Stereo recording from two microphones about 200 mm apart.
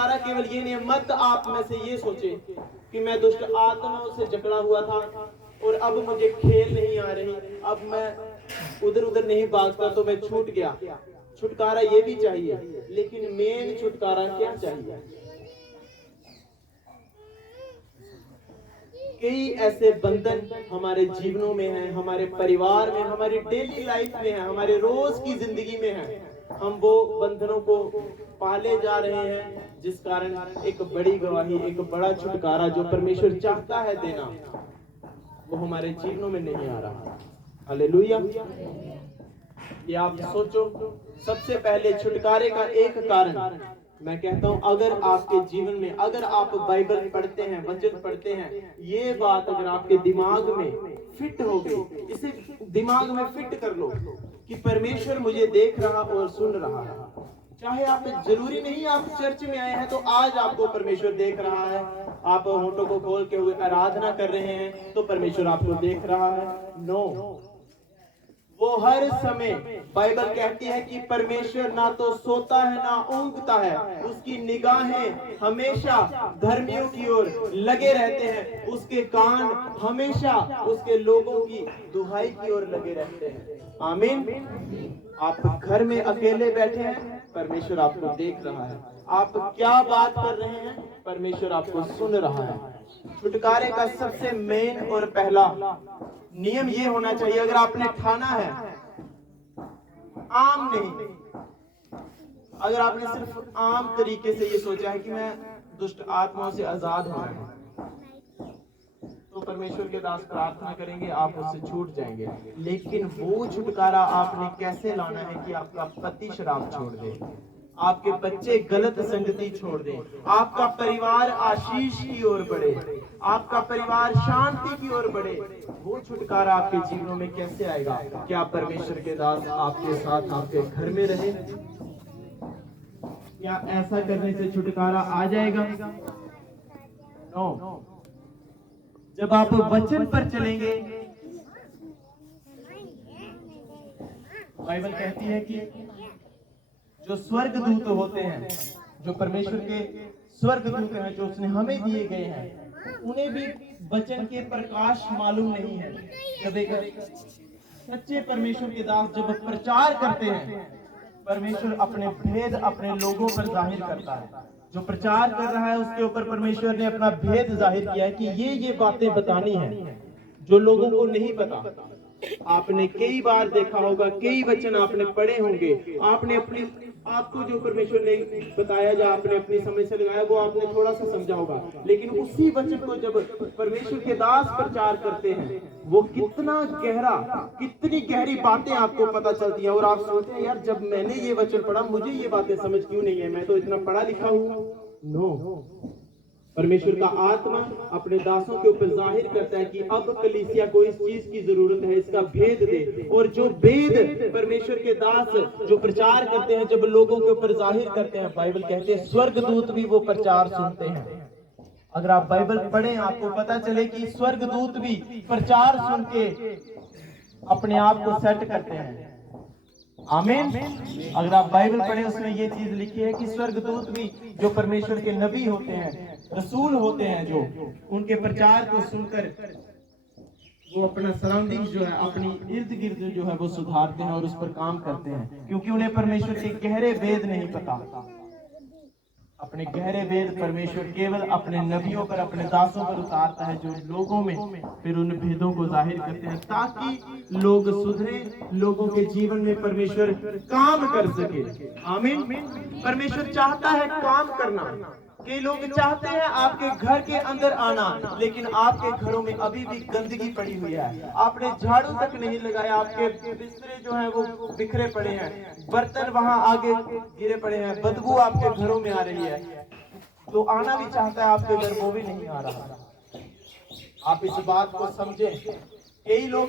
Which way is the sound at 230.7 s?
55° right (ahead or behind).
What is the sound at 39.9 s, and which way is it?
A man's voice, 30° left (ahead or behind).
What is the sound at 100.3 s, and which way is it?
A man's voice, 15° left (ahead or behind).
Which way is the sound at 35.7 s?
30° left (ahead or behind).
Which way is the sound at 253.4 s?
5° left (ahead or behind).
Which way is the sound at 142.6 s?
40° left (ahead or behind).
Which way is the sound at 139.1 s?
5° right (ahead or behind).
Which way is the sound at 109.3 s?
15° left (ahead or behind).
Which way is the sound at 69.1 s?
25° left (ahead or behind).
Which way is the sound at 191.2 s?
15° right (ahead or behind).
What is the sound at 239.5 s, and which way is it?
A man's voice, 10° right (ahead or behind).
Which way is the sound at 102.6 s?
15° left (ahead or behind).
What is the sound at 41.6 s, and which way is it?
A man's voice, 25° left (ahead or behind).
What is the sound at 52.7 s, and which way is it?
A man's voice, 30° left (ahead or behind).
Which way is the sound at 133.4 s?
25° left (ahead or behind).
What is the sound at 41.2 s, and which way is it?
A child's voice, 50° left (ahead or behind).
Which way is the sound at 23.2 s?
30° left (ahead or behind).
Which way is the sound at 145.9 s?
40° left (ahead or behind).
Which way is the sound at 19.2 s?
30° left (ahead or behind).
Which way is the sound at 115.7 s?
15° left (ahead or behind).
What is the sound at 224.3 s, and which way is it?
A man's voice, 10° right (ahead or behind).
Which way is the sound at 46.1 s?
30° left (ahead or behind).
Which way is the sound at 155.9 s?
40° left (ahead or behind).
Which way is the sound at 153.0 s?
30° right (ahead or behind).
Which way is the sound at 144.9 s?
40° left (ahead or behind).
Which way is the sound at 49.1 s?
25° left (ahead or behind).